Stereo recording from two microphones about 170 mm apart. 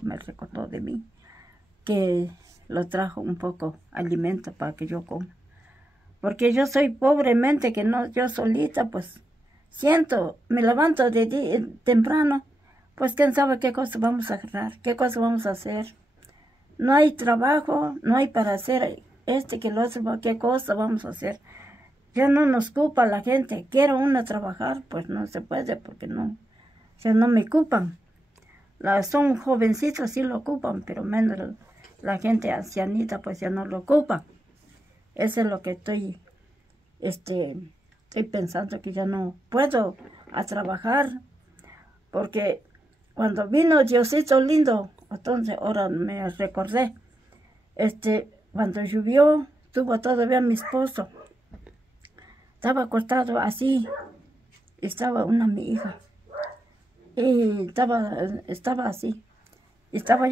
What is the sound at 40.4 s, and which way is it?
Speech, 20° right (ahead or behind).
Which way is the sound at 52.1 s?
25° right (ahead or behind).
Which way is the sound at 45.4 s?
30° right (ahead or behind).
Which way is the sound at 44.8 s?
20° right (ahead or behind).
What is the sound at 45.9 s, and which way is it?
Speech, 20° right (ahead or behind).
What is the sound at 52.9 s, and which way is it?
Speech, 30° right (ahead or behind).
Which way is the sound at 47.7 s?
30° right (ahead or behind).